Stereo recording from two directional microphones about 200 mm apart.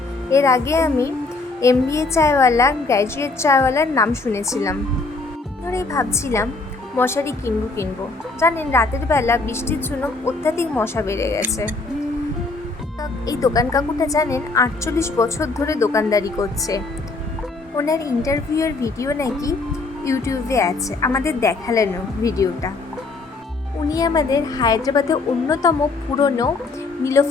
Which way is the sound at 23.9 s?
20° left (ahead or behind).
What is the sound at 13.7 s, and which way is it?
A woman's voice, 15° left (ahead or behind).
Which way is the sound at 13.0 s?
15° left (ahead or behind).